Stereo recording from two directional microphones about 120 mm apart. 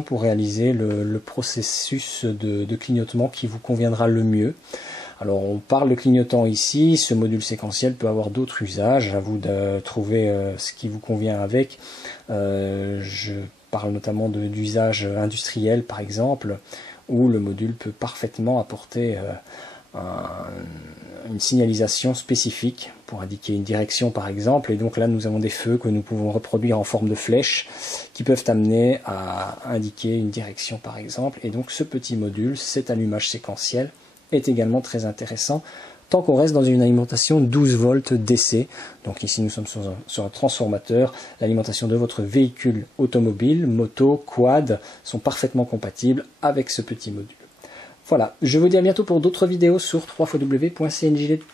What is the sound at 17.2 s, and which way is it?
Speech, 35° left (ahead or behind).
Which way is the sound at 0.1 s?
35° left (ahead or behind).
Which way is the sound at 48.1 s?
35° left (ahead or behind).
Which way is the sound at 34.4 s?
25° left (ahead or behind).